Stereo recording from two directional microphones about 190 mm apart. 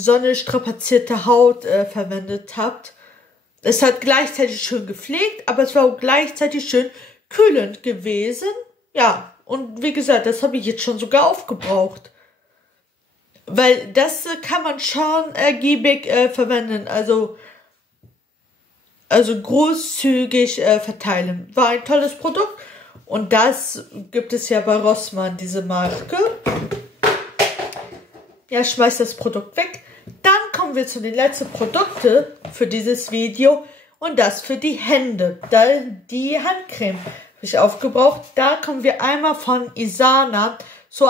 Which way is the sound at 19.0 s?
5° left (ahead or behind).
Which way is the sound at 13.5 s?
5° left (ahead or behind).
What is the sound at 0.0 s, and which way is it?
Speech, 5° left (ahead or behind).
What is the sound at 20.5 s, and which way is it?
A woman's voice, 5° left (ahead or behind).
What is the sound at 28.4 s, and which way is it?
A woman's voice, 10° left (ahead or behind).